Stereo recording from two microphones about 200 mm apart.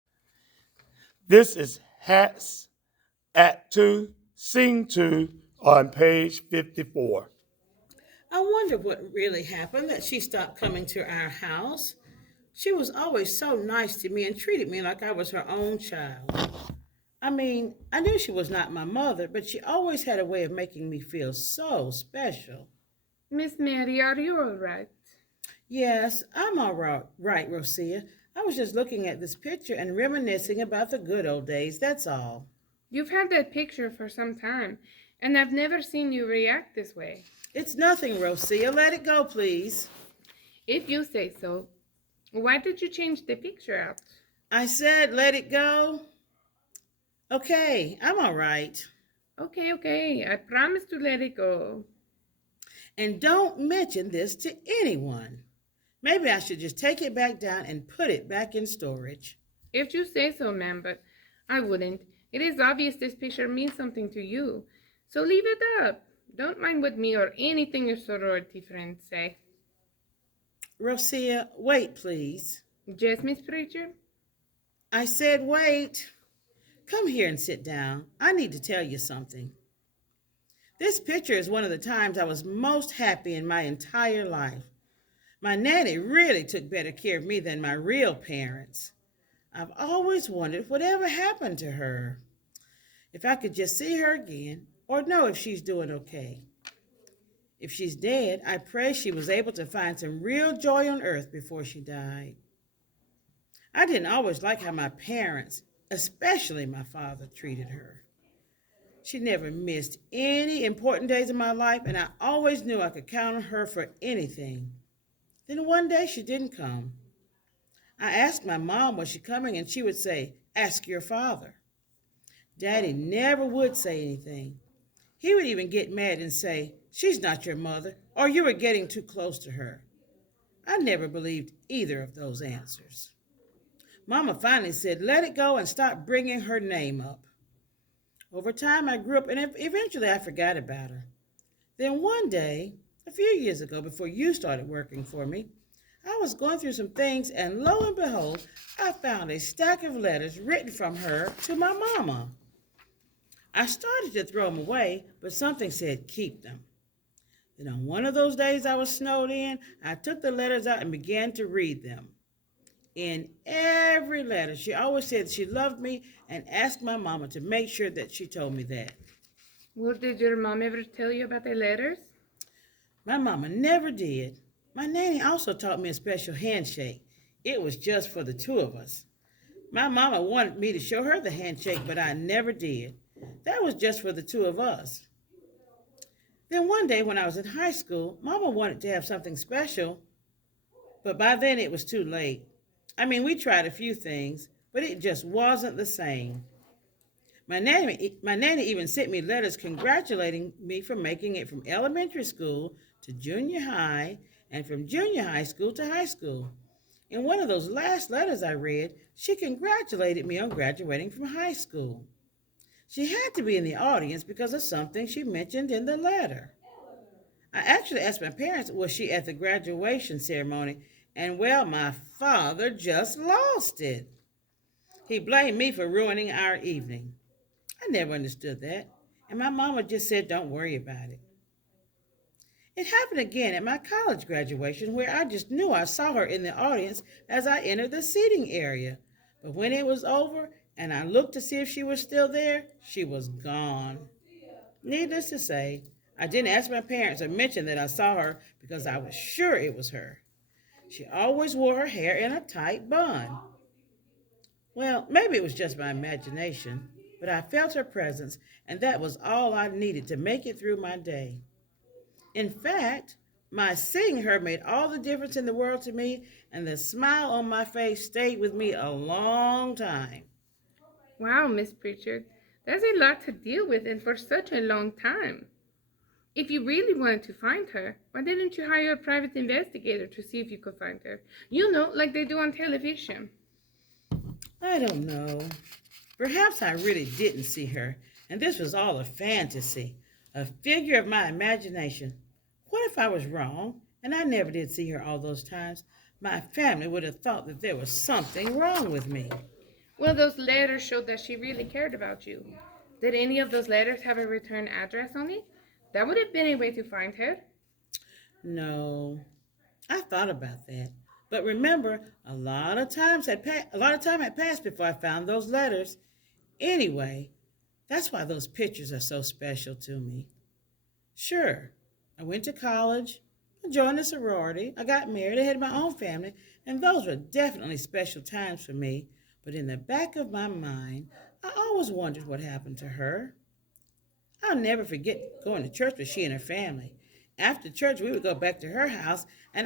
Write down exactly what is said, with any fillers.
This is Hats, Act two, Scene two on page fifty-four. I wonder what really happened that she stopped coming to our house. She was always so nice to me and treated me like I was her own child. I mean, I knew she was not my mother, but she always had a way of making me feel so special. Miss Mary, are you all right? Yes, I'm all right, right, Rosia. I was just looking at this picture and reminiscing about the good old days, that's all. You've had that picture for some time, and I've never seen you react this way. It's nothing, Rosia. Let it go, please. If you say so. Why did you change the picture out? I said let it go. Okay, I'm all right. Okay, okay. I promise to let it go. And don't mention this to anyone. Maybe I should just take it back down and put it back in storage. If you say so, ma'am, but I wouldn't. It is obvious this picture means something to you. So leave it up. Don't mind what me or anything your sorority friends say. Rosia, wait, please. Yes, Miss Preacher? I said wait. Come here and sit down. I need to tell you something. This picture is one of the times I was most happy in my entire life. My nanny really took better care of me than my real parents. I've always wondered whatever happened to her. If I could just see her again, or know if she's doing okay. If she's dead, I pray she was able to find some real joy on earth before she died. I didn't always like how my parents, especially my father, treated her. She never missed any important days of my life, and I always knew I could count on her for anything. Then one day she didn't come. I asked my mom, was she coming, and she would say, ask your father. Daddy never would say anything. He would even get mad and say, she's not your mother, or you were getting too close to her. I never believed either of those answers. Mama finally said, let it go and stop bringing her name up. Over time, I grew up, and eventually I forgot about her. Then one day, a few years ago, before you started working for me, I was going through some things, and lo and behold, I found a stack of letters written from her to my mama. I started to throw them away, but something said, keep them. Then on one of those days I was snowed in, I took the letters out and began to read them. In every letter, she always said she loved me and asked my mama to make sure that she told me that. Well, did your mom ever tell you about the letters? My mama never did. My nanny also taught me a special handshake. It was just for the two of us. My mama wanted me to show her the handshake, but I never did. That was just for the two of us. Then one day when I was in high school, Mama wanted to have something special, but by then it was too late. I mean, we tried a few things, but it just wasn't the same. My nanny, my nanny even sent me letters congratulating me for making it from elementary school to junior high and from junior high school to high school. In one of those last letters I read, she congratulated me on graduating from high school. She had to be in the audience because of something she mentioned in the letter. I actually asked my parents, was she at the graduation ceremony? And well, my father just lost it. He blamed me for ruining our evening. I never understood that. And my mama just said, don't worry about it. It happened again at my college graduation where I just knew I saw her in the audience as I entered the seating area. But when it was over and I looked to see if she was still there, she was gone. Needless to say, I didn't ask my parents or mention that I saw her because I was sure it was her. She always wore her hair in a tight bun. Well, maybe it was just my imagination, but I felt her presence, and that was all I needed to make it through my day. In fact, my seeing her made all the difference in the world to me, and the smile on my face stayed with me a long time. Wow, Miss Pritchard, that's a lot to deal with and for such a long time. If you really wanted to find her, why didn't you hire a private investigator to see if you could find her? You know, like they do on television. I don't know. Perhaps I really didn't see her, and this was all a fantasy, a figure of my imagination. What if I was wrong, and I never did see her all those times? My family would have thought that there was something wrong with me. Well, those letters showed that she really cared about you. Did any of those letters have a return address on it? That would have been a way to find her. No, I thought about that. But remember, a lot of times had pa- a lot of time had passed before I found those letters. Anyway, that's why those pictures are so special to me. Sure, I went to college, I joined a sorority, I got married, I had my own family, and those were definitely special times for me. But in the back of my mind, I always wondered what happened to her. I'll never forget going to church with she and her family. After church, we would go back to her house, and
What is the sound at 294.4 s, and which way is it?
Speech, 40° left (ahead or behind).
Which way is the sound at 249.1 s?
40° left (ahead or behind).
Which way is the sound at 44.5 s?
40° left (ahead or behind).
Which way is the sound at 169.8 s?
55° left (ahead or behind).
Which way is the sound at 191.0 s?
40° left (ahead or behind).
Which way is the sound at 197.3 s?
40° left (ahead or behind).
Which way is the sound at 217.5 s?
40° left (ahead or behind).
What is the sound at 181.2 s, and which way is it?
Speech, 40° left (ahead or behind).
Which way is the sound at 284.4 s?
40° left (ahead or behind).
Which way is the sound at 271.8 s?
60° left (ahead or behind).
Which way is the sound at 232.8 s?
40° left (ahead or behind).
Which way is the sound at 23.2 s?
55° left (ahead or behind).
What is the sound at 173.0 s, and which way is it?
Speech, 40° left (ahead or behind).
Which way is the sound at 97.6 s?
40° left (ahead or behind).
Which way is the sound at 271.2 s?
60° left (ahead or behind).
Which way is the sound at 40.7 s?
55° left (ahead or behind).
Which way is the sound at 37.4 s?
40° left (ahead or behind).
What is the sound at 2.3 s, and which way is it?
Speech, 30° left (ahead or behind).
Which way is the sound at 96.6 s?
20° left (ahead or behind).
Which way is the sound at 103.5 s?
40° left (ahead or behind).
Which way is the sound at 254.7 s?
40° left (ahead or behind).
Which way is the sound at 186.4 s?
40° left (ahead or behind).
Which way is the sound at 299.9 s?
55° left (ahead or behind).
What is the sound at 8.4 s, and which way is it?
A woman's voice, 50° left (ahead or behind).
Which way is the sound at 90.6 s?
40° left (ahead or behind).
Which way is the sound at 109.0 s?
40° left (ahead or behind).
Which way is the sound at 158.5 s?
40° left (ahead or behind).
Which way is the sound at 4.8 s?
25° right (ahead or behind).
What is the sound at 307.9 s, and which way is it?
Speech, 40° left (ahead or behind).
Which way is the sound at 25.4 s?
40° left (ahead or behind).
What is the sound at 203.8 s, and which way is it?
Speech, 40° left (ahead or behind).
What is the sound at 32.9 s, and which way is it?
A woman's voice, 55° left (ahead or behind).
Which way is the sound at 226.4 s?
40° left (ahead or behind).